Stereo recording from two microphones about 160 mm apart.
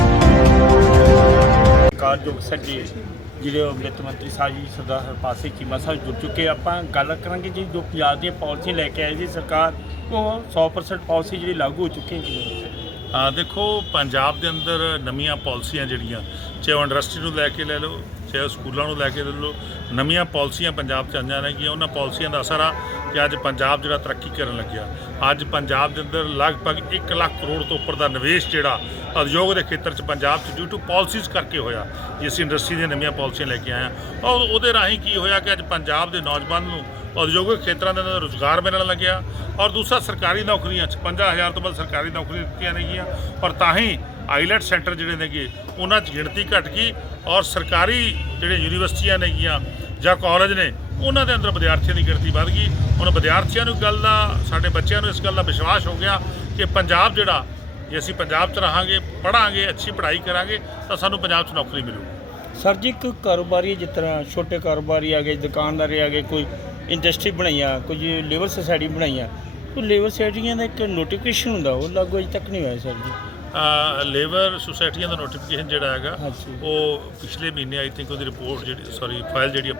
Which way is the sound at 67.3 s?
35° left (ahead or behind).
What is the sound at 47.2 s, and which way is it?
A man's voice, 5° right (ahead or behind).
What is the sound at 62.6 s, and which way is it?
Speech, 30° left (ahead or behind).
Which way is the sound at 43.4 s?
10° right (ahead or behind).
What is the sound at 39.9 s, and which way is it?
A man's voice, 10° right (ahead or behind).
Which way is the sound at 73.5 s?
5° right (ahead or behind).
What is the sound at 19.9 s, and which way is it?
Speech, 5° right (ahead or behind).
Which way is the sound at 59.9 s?
5° right (ahead or behind).